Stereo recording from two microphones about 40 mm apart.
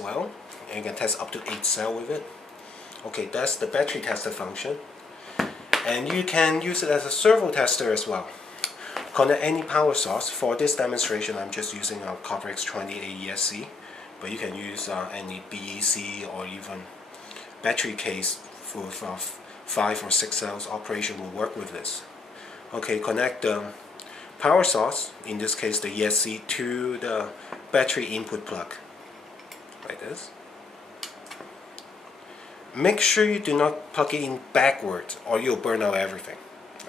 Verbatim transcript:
well, and you can test up to eight cells with it. Okay, that's the battery tester function. And you can use it as a servo tester as well. Connect any power source. For this demonstration, I'm just using a CopperX twenty A E S C, but you can use uh, any B E C or even battery case with uh, five or six cells operation will work with this. Okay, connect the power source, in this case the E S C, to the battery input plug, like this. Make sure you do not plug it in backwards or you'll burn out everything.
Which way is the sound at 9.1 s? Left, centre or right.
Centre.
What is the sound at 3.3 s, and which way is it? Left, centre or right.
Speech, left.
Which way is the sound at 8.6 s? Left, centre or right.
Left.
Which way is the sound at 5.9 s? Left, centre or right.
Centre.